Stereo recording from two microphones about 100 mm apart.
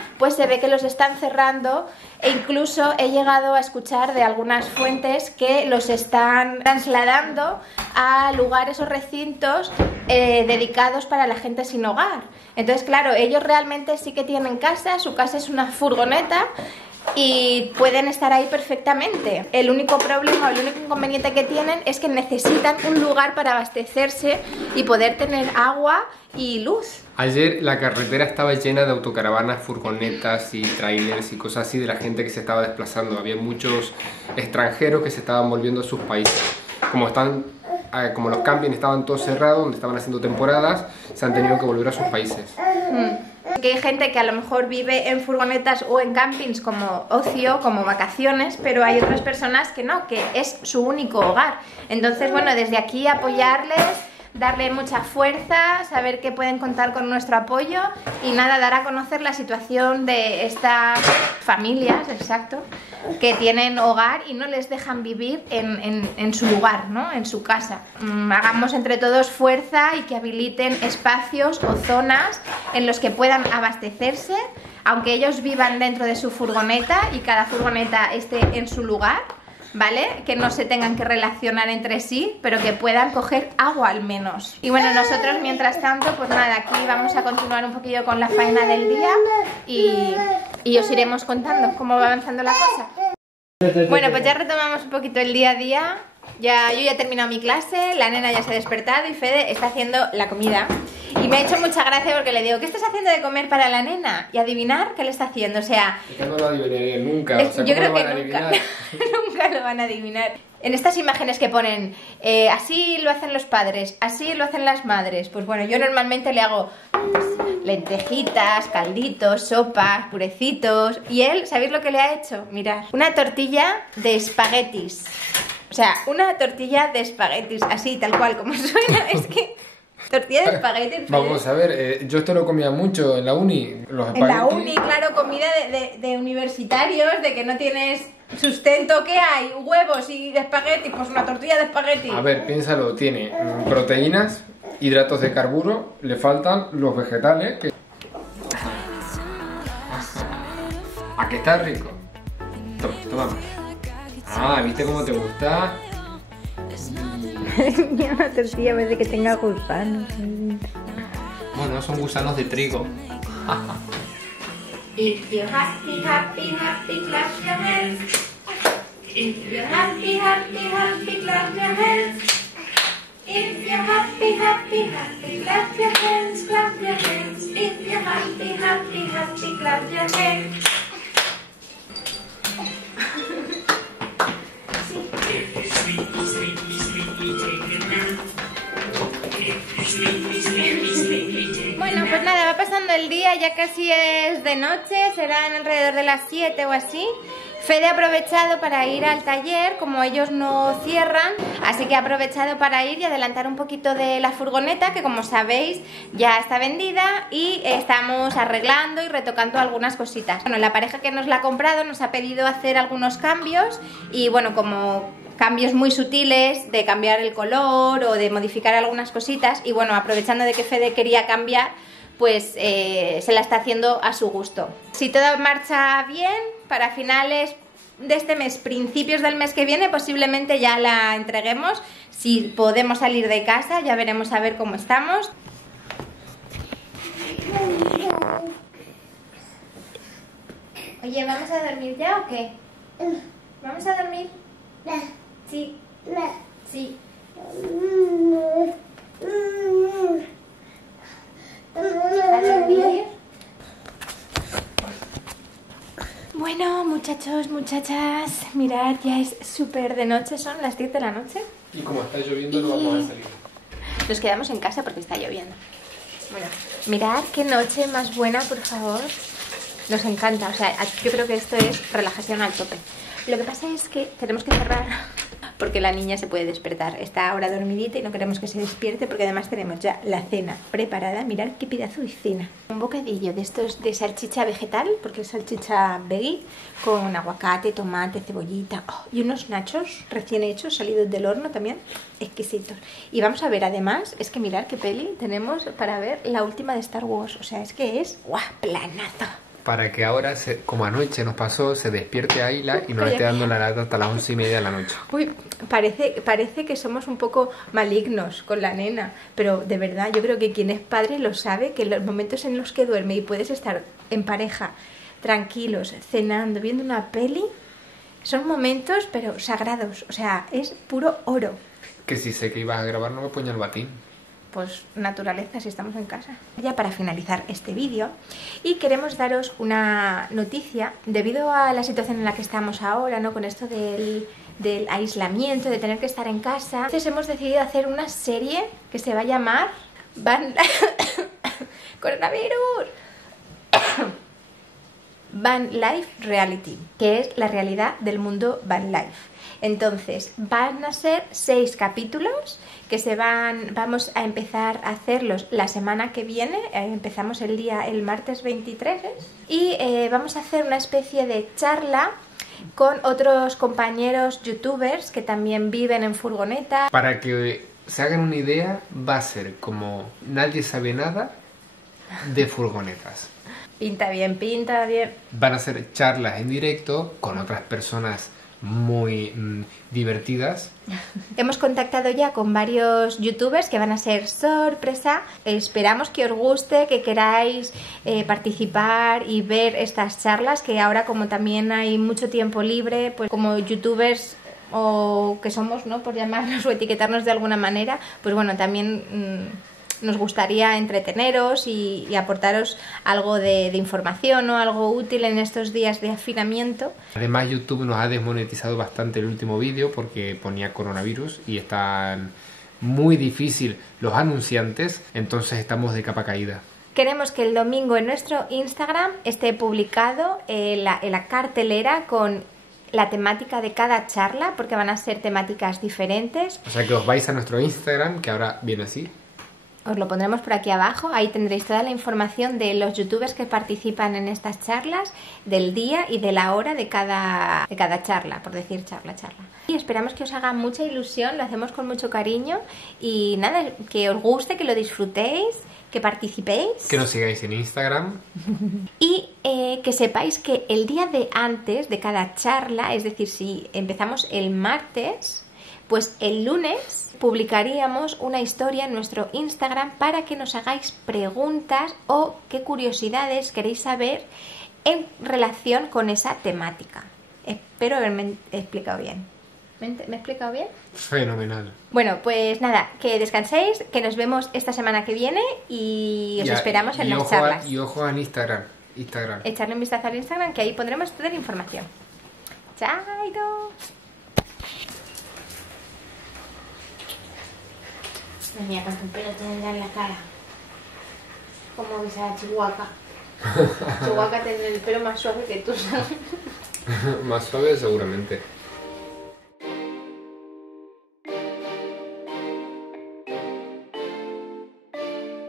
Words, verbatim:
pues se ve que los están cerrando, e incluso he llegado a escuchar de algunas fuentes que los están trasladando a lugares o recintos eh, dedicados para la gente sin hogar. Entonces, claro, ellos realmente sí que tienen casa, su casa es una furgoneta y pueden estar ahí perfectamente. El único problema, el único inconveniente que tienen es que necesitan un lugar para abastecerse y poder tener agua y luz. Ayer la carretera estaba llena de autocaravanas, furgonetas y trailers y cosas así de la gente que se estaba desplazando. Había muchos extranjeros que se estaban volviendo a sus países. Como están, como los campings estaban todos cerrados, donde estaban haciendo temporadas, se han tenido que volver a sus países. Mm. Que hay gente que a lo mejor vive en furgonetas o en campings como ocio, como vacaciones, pero hay otras personas que no, que es su único hogar. Entonces, bueno, desde aquí apoyarles, darle mucha fuerza, saber que pueden contar con nuestro apoyo y nada, dar a conocer la situación de estas familias, exacto, que tienen hogar y no les dejan vivir en, en, en su lugar, ¿no? En su casa. Mm, hagamos entre todos fuerza y que habiliten espacios o zonas en los que puedan abastecerse, aunque ellos vivan dentro de su furgoneta y cada furgoneta esté en su lugar, ¿vale? Que no se tengan que relacionar entre sí, pero que puedan coger agua al menos. Y bueno, nosotros mientras tanto, pues nada, aquí vamos a continuar un poquillo con la faena del día y, y os iremos contando cómo va avanzando la cosa. Bueno, pues ya retomamos un poquito el día a día. Ya, yo ya he terminado mi clase, la nena ya se ha despertado y Fede está haciendo la comida. Y me ha hecho mucha gracia porque le digo, ¿qué estás haciendo de comer para la nena? Y adivinar qué le está haciendo, o sea... Es que no lo adivinaría nunca, es, o sea, yo creo que nunca, nunca lo van a adivinar. En estas imágenes que ponen, eh, así lo hacen los padres, así lo hacen las madres, pues bueno, yo normalmente le hago pues, lentejitas, calditos, sopas, purecitos. Y él, ¿sabéis lo que le ha hecho? Mirad, una tortilla de espaguetis. O sea, una tortilla de espaguetis, así, tal cual, como suena, es que... Tortilla de espaguetis. Vamos a ver, eh, yo esto lo comía mucho en la uni. Los espaguetis. En la uni, claro, comida de, de, de universitarios, de que no tienes sustento. ¿Qué hay? Huevos y espaguetis, pues una tortilla de espaguetis. A ver, piénsalo, tiene mm, proteínas, hidratos de carburo, le faltan los vegetales. Que... ¿A qué está rico? Toma, toma. Ah, ¿viste cómo te gusta? Mira una tortilla, parece que tenga gusanos. Bueno, son gusanos de trigo. If you're happy, happy, happy, clap your hands. If you're happy, happy, happy, clap your hands. If you're happy, happy, happy, clap your hands, clap your hands. If you're happy, happy, happy, clap your hands. Bueno, pues nada, va pasando el día, ya casi es de noche, serán alrededor de las siete o así. Fede ha aprovechado para ir al taller, como ellos no cierran, así que ha aprovechado para ir y adelantar un poquito de la furgoneta, que como sabéis ya está vendida, y estamos arreglando y retocando algunas cositas. Bueno, la pareja que nos la ha comprado nos ha pedido hacer algunos cambios y bueno, como... cambios muy sutiles de cambiar el color o de modificar algunas cositas, y bueno, aprovechando de que Fede quería cambiar, pues eh, se la está haciendo a su gusto. Si todo marcha bien, para finales de este mes, principios del mes que viene, posiblemente ya la entreguemos. Si podemos salir de casa, ya veremos a ver cómo estamos. Oye, ¿vamos a dormir ya o qué? ¿Vamos a dormir? Sí. Sí. ¿A dormir? Bueno, muchachos, muchachas, mirad, ya es súper de noche, son las diez de la noche. Y como está lloviendo y... no vamos a salir. Nos quedamos en casa porque está lloviendo. Bueno, mirad qué noche más buena, por favor. Nos encanta, o sea, yo creo que esto es relajación al tope. Lo que pasa es que tenemos que cerrar porque la niña se puede despertar. Está ahora dormidita y no queremos que se despierte porque además tenemos ya la cena preparada. Mirad qué pedazo de cena. Un bocadillo de estos de salchicha vegetal, porque es salchicha veggie, con aguacate, tomate, cebollita, oh, y unos nachos recién hechos, salidos del horno también, exquisitos. Y vamos a ver, además, es que mirad qué peli tenemos para ver, la última de Star Wars. O sea, es que es ¡guau! Planazo. Para que ahora, se, como anoche nos pasó, se despierte Ayla y nos esté dando la lata hasta las once y media de la noche. Uy, parece, parece que somos un poco malignos con la nena, pero de verdad yo creo que quien es padre lo sabe, que en los momentos en los que duerme y puedes estar en pareja, tranquilos, cenando, viendo una peli, son momentos pero sagrados, o sea, es puro oro. Que si sé que ibas a grabar no me ponía el batín. Pues naturaleza si estamos en casa. Ya para finalizar este vídeo, y queremos daros una noticia debido a la situación en la que estamos ahora, ¿no? Con esto del, del aislamiento, de tener que estar en casa. Entonces hemos decidido hacer una serie que se va a llamar Van... ¡Coronavirus! Van Life Reality, que es la realidad del mundo Van Life. Entonces, van a ser seis capítulos que se van, vamos a empezar a hacerlos la semana que viene. Eh, empezamos el día, el martes veintitrés, ¿eh? Y eh, vamos a hacer una especie de charla con otros compañeros youtubers que también viven en furgoneta. Para que se hagan una idea, va a ser como Nadie sabe nada de furgonetas. Pinta bien, pinta bien. Van a ser charlas en directo con otras personas muy mmm, divertidas. Hemos contactado ya con varios youtubers que van a ser sorpresa. Esperamos que os guste, que queráis eh, participar y ver estas charlas, que ahora como también hay mucho tiempo libre, pues como youtubers o que somos, ¿no?, por llamarnos o etiquetarnos de alguna manera, pues bueno, también mmm, nos gustaría entreteneros y, y aportaros algo de, de información o algo útil en estos días de afinamiento. Además, YouTube nos ha desmonetizado bastante el último vídeo porque ponía coronavirus y están muy difícil los anunciantes, entonces estamos de capa caída. Queremos que el domingo en nuestro Instagram esté publicado eh, la, la cartelera con la temática de cada charla, porque van a ser temáticas diferentes. O sea que os vais a nuestro Instagram, que ahora viene así. Os lo pondremos por aquí abajo, ahí tendréis toda la información de los youtubers que participan en estas charlas, del día y de la hora de cada, de cada charla, por decir charla, charla. Y esperamos que os haga mucha ilusión, lo hacemos con mucho cariño y nada, que os guste, que lo disfrutéis, que participéis. Que nos sigáis en Instagram. Y eh, que sepáis que el día de antes de cada charla, es decir, si empezamos el martes, pues el lunes publicaríamos una historia en nuestro Instagram para que nos hagáis preguntas o qué curiosidades queréis saber en relación con esa temática. Espero haberme explicado bien. ¿Me he explicado bien? Fenomenal. Bueno, pues nada, que descanséis, que nos vemos esta semana que viene y os ya, esperamos en las charlas. A, y ojo en Instagram. Instagram. Echarle un vistazo al Instagram, que ahí pondremos toda la información. ¡Chao! Mira cuánto pelo tiene ya en la cara. Como ves a la Chihuahua. Chihuahua tiene el pelo más suave que tú, ¿sabes? Más suave seguramente.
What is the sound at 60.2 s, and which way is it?
A woman's voice, 15° right (ahead or behind).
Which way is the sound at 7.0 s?
5° left (ahead or behind).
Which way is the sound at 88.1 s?
15° right (ahead or behind).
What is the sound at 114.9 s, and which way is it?
A woman's voice, 15° left (ahead or behind).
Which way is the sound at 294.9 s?
15° left (ahead or behind).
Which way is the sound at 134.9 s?
15° right (ahead or behind).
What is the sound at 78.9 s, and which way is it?
A woman's voice, 5° right (ahead or behind).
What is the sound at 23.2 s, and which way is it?
A woman's voice, 5° left (ahead or behind).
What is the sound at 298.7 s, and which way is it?
A woman's voice, centre (ahead or behind).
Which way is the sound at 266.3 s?
15° right (ahead or behind).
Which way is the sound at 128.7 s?
15° left (ahead or behind).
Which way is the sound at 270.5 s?
15° left (ahead or behind).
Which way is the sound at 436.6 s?
15° right (ahead or behind).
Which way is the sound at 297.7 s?
5° left (ahead or behind).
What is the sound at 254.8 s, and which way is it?
Writing, 15° right (ahead or behind).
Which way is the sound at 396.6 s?
10° right (ahead or behind).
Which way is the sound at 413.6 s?
15° left (ahead or behind).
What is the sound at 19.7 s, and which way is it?
Speech, 15° right (ahead or behind).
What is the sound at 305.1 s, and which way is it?
A woman's voice, 10° right (ahead or behind).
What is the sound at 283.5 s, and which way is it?
A woman's voice, 5° right (ahead or behind).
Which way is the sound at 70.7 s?
15° right (ahead or behind).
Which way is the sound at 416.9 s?
15° right (ahead or behind).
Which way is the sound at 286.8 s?
20° right (ahead or behind).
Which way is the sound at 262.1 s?
20° left (ahead or behind).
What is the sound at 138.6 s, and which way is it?
A woman's voice, 10° right (ahead or behind).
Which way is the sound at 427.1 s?
15° left (ahead or behind).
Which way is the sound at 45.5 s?
5° left (ahead or behind).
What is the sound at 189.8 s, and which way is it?
Music, 15° left (ahead or behind).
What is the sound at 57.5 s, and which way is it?
A woman's voice, 10° left (ahead or behind).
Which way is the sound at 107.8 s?
10° left (ahead or behind).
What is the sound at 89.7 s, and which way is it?
A woman's voice, 5° left (ahead or behind).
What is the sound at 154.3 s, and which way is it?
Speech, centre (ahead or behind).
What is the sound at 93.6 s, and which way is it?
A woman's voice, 15° left (ahead or behind).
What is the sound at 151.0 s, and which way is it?
Music, centre (ahead or behind).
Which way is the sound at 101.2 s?
15° left (ahead or behind).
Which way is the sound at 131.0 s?
20° left (ahead or behind).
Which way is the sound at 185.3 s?
15° left (ahead or behind).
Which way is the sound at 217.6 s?
5° right (ahead or behind).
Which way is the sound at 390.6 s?
10° right (ahead or behind).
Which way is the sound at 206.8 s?
Centre (ahead or behind).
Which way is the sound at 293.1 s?
Centre (ahead or behind).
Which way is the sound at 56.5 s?
15° right (ahead or behind).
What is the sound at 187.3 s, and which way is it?
Speech, 15° left (ahead or behind).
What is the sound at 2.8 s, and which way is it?
A woman's voice, 5° left (ahead or behind).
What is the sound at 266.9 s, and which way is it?
A man's voice, 15° left (ahead or behind).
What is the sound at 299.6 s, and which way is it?
Speech, 20° left (ahead or behind).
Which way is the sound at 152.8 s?
Centre (ahead or behind).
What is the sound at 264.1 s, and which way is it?
Speech, 15° left (ahead or behind).